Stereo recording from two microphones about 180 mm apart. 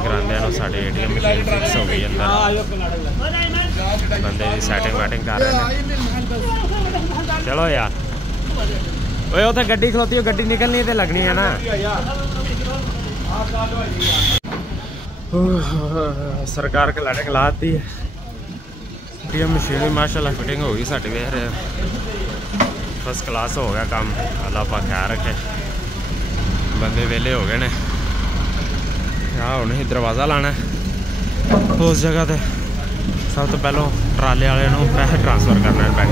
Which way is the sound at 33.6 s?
Centre (ahead or behind).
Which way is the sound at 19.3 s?
15° left (ahead or behind).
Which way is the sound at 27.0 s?
Centre (ahead or behind).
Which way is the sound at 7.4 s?
10° left (ahead or behind).